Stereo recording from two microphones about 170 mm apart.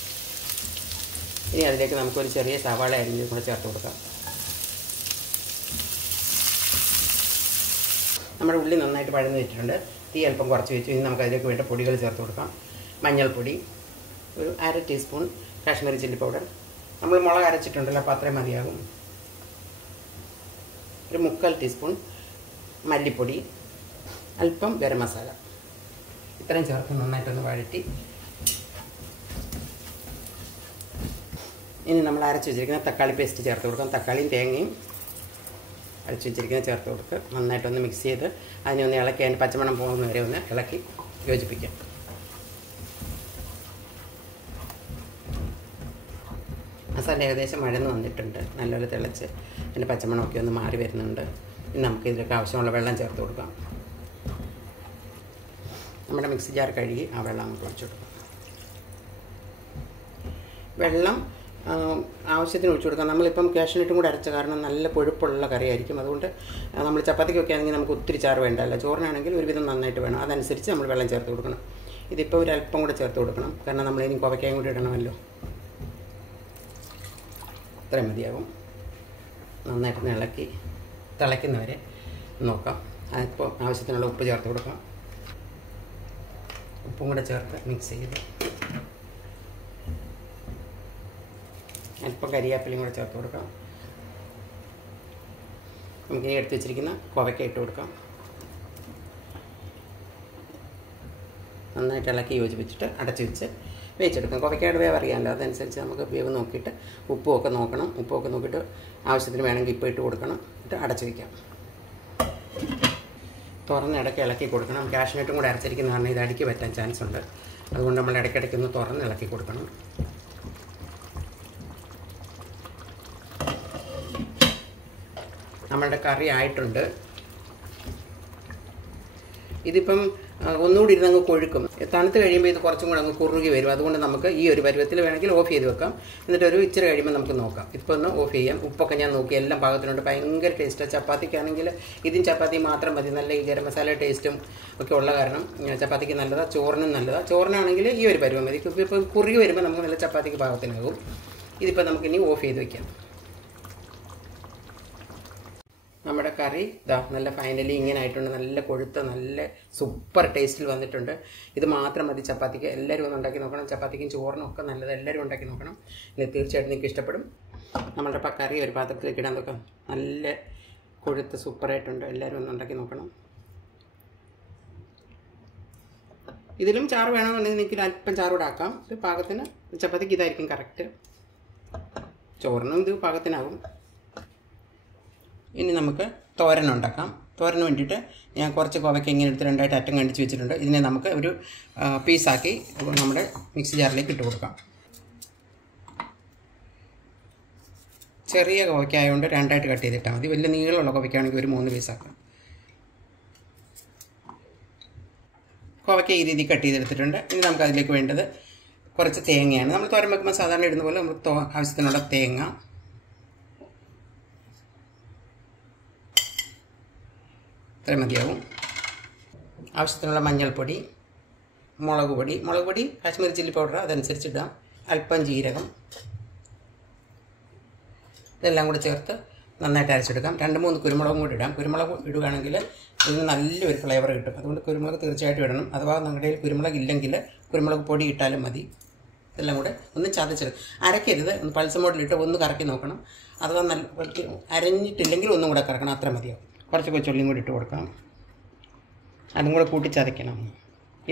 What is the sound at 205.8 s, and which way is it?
Speech, 50° right (ahead or behind).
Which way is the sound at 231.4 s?
40° right (ahead or behind).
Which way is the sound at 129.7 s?
60° right (ahead or behind).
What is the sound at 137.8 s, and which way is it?
Speech, 75° right (ahead or behind).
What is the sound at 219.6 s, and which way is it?
Speech, 40° right (ahead or behind).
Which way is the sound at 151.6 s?
70° right (ahead or behind).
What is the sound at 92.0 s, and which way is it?
Speech, 40° right (ahead or behind).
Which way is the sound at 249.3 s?
80° right.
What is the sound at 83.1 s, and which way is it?
Speech, 50° right (ahead or behind).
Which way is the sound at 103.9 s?
20° right (ahead or behind).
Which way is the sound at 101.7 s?
30° right (ahead or behind).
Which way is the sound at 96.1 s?
50° right (ahead or behind).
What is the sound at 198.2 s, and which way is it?
Speech, 55° right (ahead or behind).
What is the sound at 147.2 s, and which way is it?
Speech, 55° right (ahead or behind).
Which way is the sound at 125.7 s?
70° right (ahead or behind).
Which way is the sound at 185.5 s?
40° right (ahead or behind).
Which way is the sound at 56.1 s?
55° right (ahead or behind).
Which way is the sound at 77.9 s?
45° right (ahead or behind).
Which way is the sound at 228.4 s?
60° right (ahead or behind).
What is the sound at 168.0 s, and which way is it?
Speech, 30° right (ahead or behind).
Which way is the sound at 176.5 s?
35° right (ahead or behind).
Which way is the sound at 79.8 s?
45° right (ahead or behind).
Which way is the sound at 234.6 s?
40° right (ahead or behind).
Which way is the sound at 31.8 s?
50° right (ahead or behind).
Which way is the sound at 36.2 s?
50° right (ahead or behind).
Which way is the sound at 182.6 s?
50° right (ahead or behind).